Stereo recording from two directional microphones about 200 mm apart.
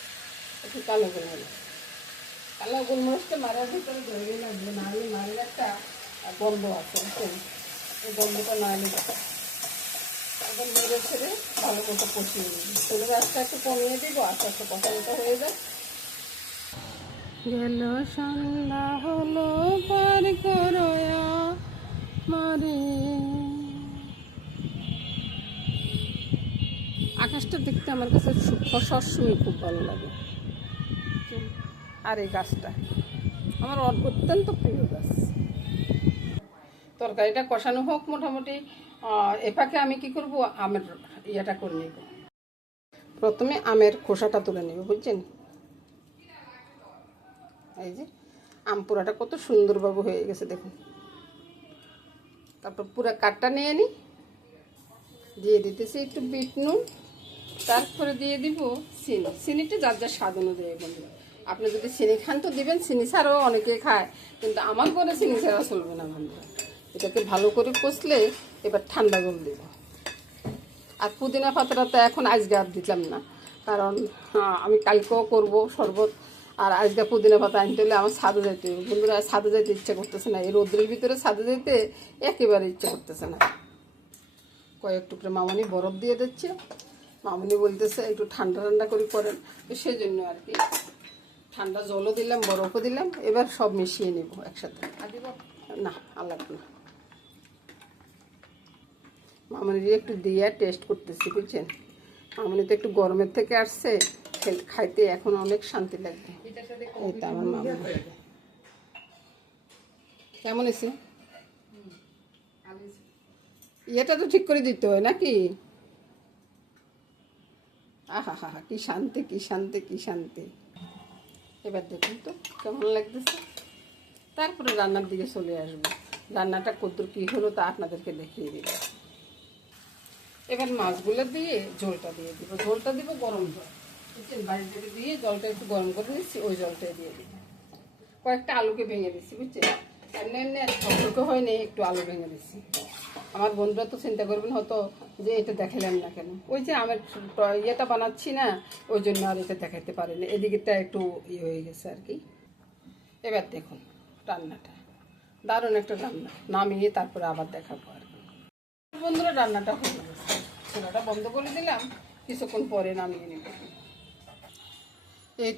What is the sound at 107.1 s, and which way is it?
A woman's voice, 20° right (ahead or behind).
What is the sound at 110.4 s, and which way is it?
A woman's voice, 20° right (ahead or behind).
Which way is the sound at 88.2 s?
10° right (ahead or behind).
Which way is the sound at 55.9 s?
15° right (ahead or behind).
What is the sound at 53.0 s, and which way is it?
Dishes, 5° left (ahead or behind).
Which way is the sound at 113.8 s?
25° right (ahead or behind).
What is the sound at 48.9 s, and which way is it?
Dishes, centre (ahead or behind).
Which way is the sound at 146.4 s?
10° left (ahead or behind).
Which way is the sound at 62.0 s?
20° right (ahead or behind).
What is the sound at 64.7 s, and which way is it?
A woman's voice, 25° right (ahead or behind).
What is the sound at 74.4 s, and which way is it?
A woman's voice, 15° right (ahead or behind).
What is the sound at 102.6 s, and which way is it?
Cutlery, 10° left (ahead or behind).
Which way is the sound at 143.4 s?
15° left (ahead or behind).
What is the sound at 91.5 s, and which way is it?
Speech, 30° right (ahead or behind).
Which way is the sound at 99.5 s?
5° right (ahead or behind).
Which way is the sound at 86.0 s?
15° right (ahead or behind).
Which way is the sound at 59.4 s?
30° right (ahead or behind).